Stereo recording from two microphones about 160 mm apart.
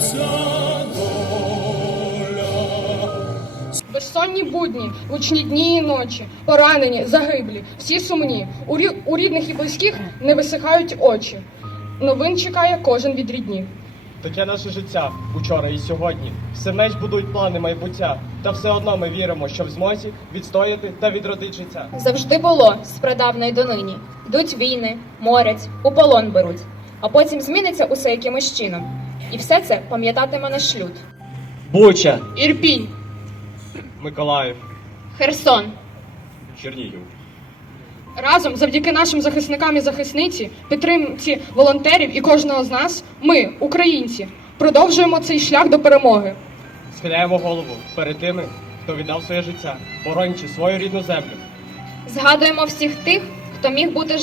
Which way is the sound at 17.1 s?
30° left (ahead or behind).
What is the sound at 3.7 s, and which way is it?
Speech, 30° left (ahead or behind).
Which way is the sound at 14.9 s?
30° left (ahead or behind).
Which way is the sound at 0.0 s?
10° left (ahead or behind).